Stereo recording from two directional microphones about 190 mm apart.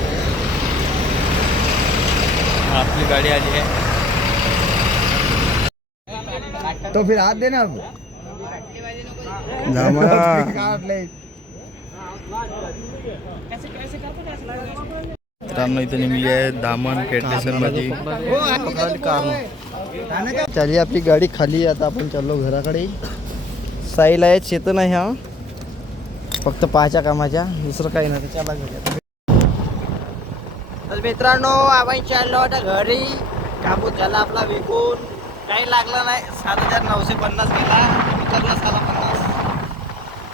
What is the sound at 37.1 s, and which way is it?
Speech, 40° right (ahead or behind).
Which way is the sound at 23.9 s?
10° left (ahead or behind).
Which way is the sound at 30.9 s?
10° right (ahead or behind).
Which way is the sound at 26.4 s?
25° left (ahead or behind).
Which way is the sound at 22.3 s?
40° left (ahead or behind).